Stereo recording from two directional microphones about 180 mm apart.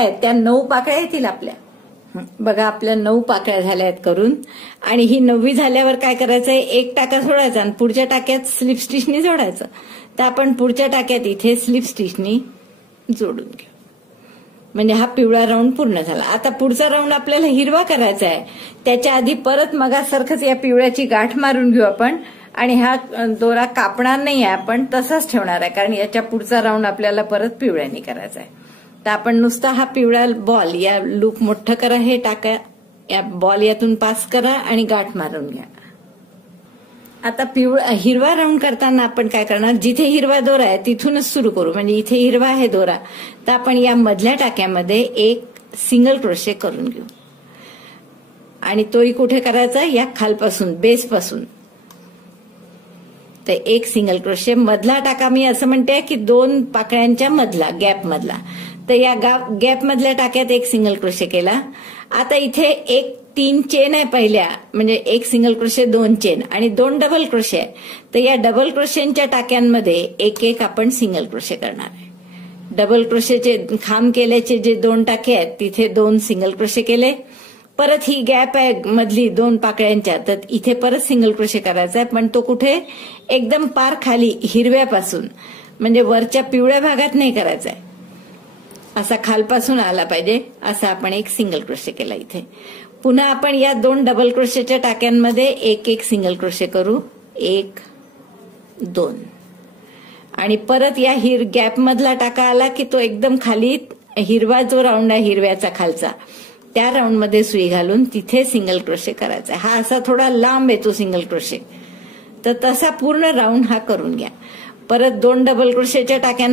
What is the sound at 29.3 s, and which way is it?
A woman's voice, 20° right (ahead or behind).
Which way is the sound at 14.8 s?
35° right (ahead or behind).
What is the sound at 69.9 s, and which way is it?
A woman's voice, 40° right (ahead or behind).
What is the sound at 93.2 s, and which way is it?
A woman's voice, 40° right (ahead or behind).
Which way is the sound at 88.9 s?
40° right (ahead or behind).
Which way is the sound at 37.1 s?
10° right (ahead or behind).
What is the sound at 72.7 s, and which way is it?
A woman's voice, 40° right (ahead or behind).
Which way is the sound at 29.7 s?
35° right (ahead or behind).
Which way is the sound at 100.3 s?
40° right (ahead or behind).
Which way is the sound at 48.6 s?
40° right (ahead or behind).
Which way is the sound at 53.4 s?
40° right (ahead or behind).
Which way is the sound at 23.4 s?
5° left (ahead or behind).